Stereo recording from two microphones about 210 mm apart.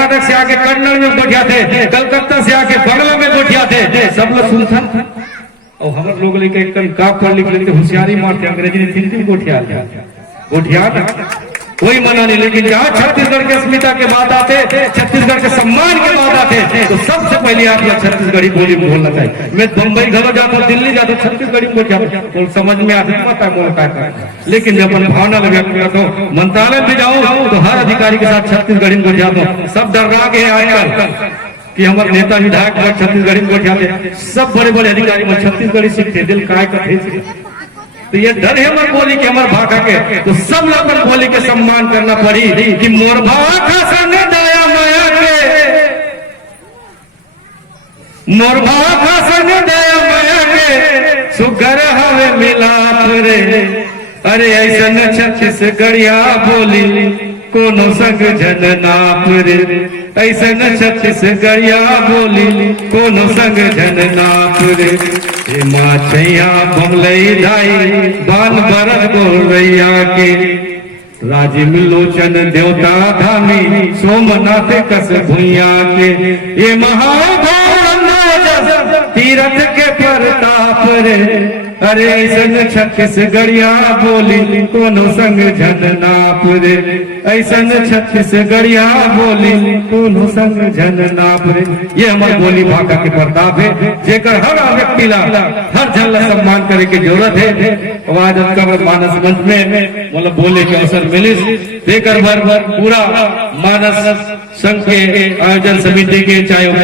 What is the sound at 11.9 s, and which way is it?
A man's voice, 50° right (ahead or behind).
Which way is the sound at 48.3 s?
55° right (ahead or behind).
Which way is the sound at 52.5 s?
50° right (ahead or behind).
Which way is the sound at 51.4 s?
50° right (ahead or behind).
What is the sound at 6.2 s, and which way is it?
A man's voice, 50° right (ahead or behind).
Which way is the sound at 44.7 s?
50° right (ahead or behind).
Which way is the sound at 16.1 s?
50° right (ahead or behind).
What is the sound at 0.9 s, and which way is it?
A man's voice, 50° right (ahead or behind).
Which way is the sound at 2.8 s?
50° right (ahead or behind).